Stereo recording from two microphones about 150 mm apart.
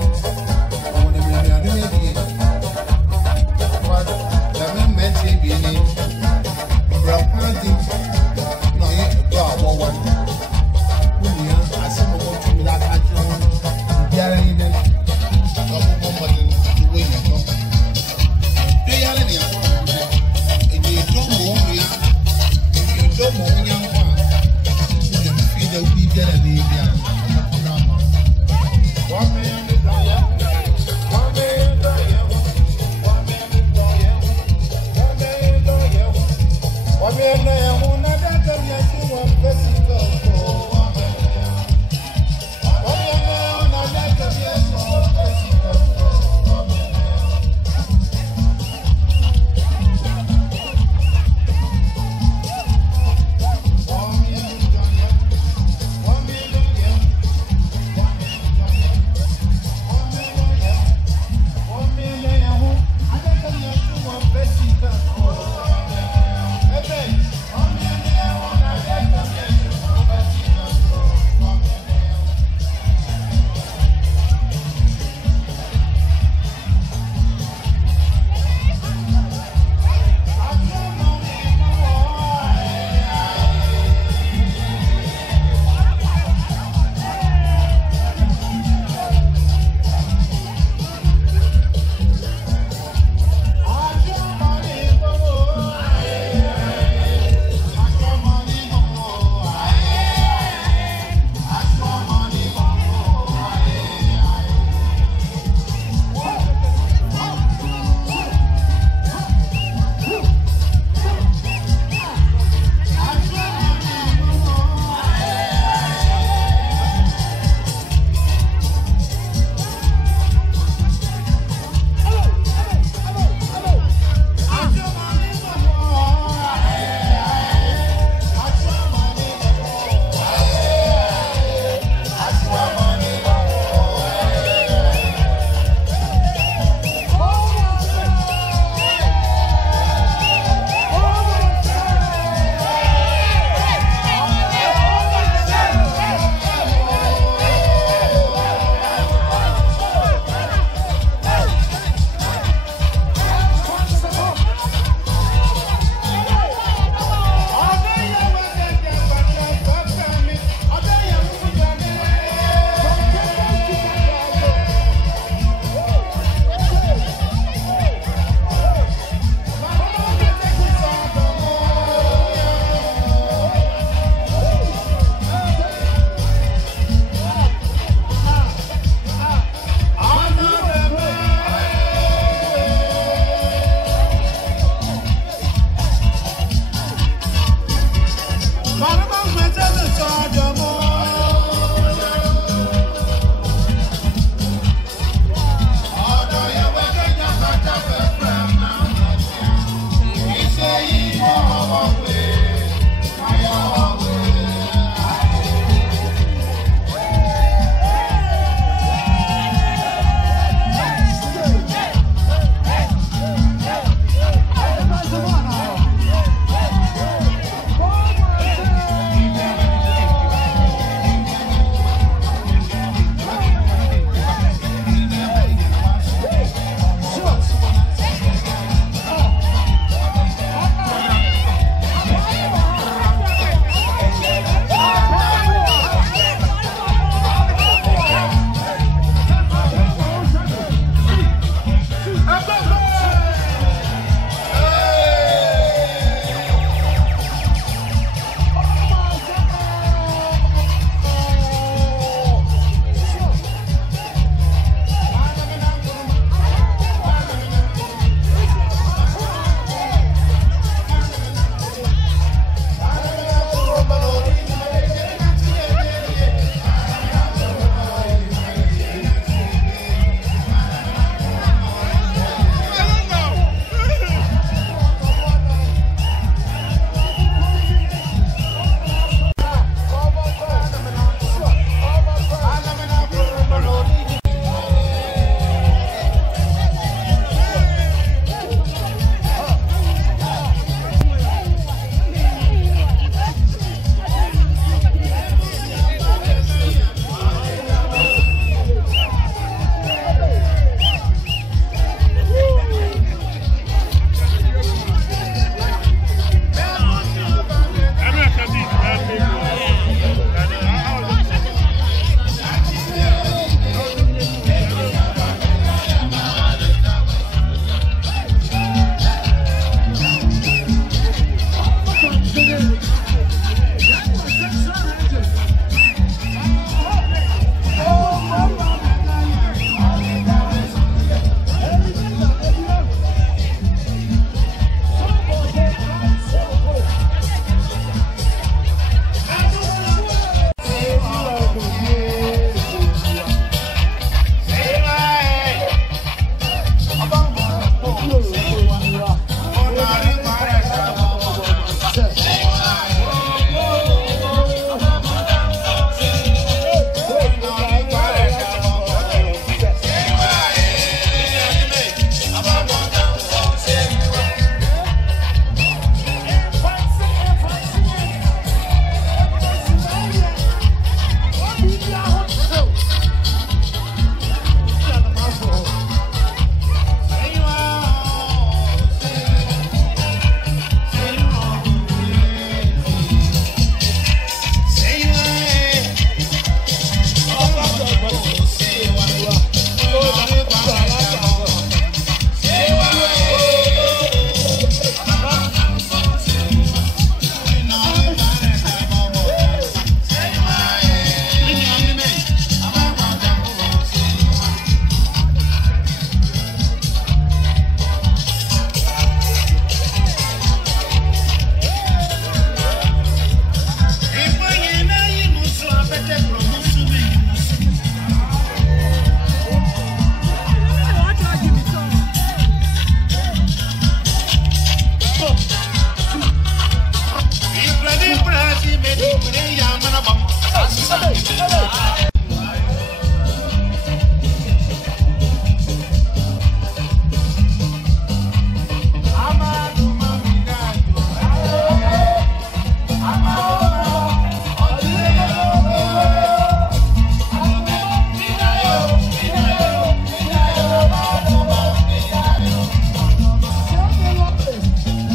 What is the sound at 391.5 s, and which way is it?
Music, 85° right.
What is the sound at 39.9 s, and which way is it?
Music, 35° left (ahead or behind).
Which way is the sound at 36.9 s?
40° left (ahead or behind).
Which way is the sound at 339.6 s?
90° left.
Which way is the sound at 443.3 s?
15° right (ahead or behind).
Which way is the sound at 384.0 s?
90° right.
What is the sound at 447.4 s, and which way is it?
Music, 45° right (ahead or behind).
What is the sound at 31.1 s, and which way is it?
Music, 40° left (ahead or behind).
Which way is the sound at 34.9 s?
65° left (ahead or behind).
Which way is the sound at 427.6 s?
25° right (ahead or behind).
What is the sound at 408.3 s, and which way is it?
Music, 90° right.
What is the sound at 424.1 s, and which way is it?
Music, 90° right.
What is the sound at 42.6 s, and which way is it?
Music, 25° left (ahead or behind).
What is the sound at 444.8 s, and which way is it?
Music, 30° right (ahead or behind).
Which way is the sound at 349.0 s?
50° right (ahead or behind).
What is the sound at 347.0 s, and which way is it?
Music, 15° right (ahead or behind).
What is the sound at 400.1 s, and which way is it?
Music, 90° right.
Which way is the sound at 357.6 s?
35° right (ahead or behind).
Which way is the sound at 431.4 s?
30° right (ahead or behind).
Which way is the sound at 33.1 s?
40° left (ahead or behind).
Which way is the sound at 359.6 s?
35° right (ahead or behind).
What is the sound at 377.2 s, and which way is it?
Music, 25° left (ahead or behind).